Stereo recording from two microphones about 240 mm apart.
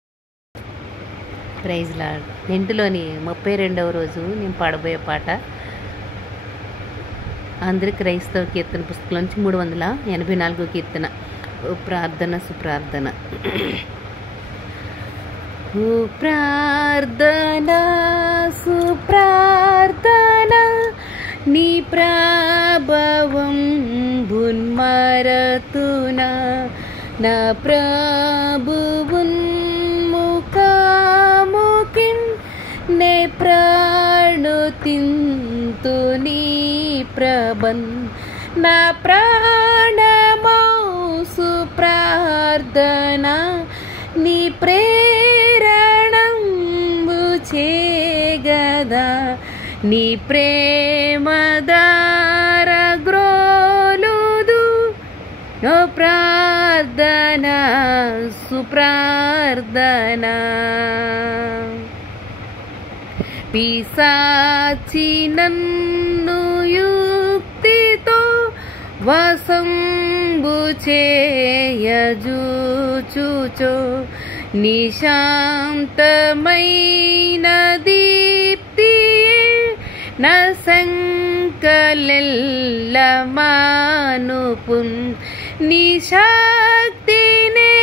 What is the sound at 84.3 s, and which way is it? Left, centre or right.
Speech, centre.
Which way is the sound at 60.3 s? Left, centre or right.
Centre.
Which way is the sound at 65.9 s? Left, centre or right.
Centre.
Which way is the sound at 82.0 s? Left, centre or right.
Right.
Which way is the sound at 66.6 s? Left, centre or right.
Right.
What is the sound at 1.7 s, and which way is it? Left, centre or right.
Female singing, centre.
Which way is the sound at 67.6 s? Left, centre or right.
Right.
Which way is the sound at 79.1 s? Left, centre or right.
Right.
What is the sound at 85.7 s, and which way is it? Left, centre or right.
Music, right.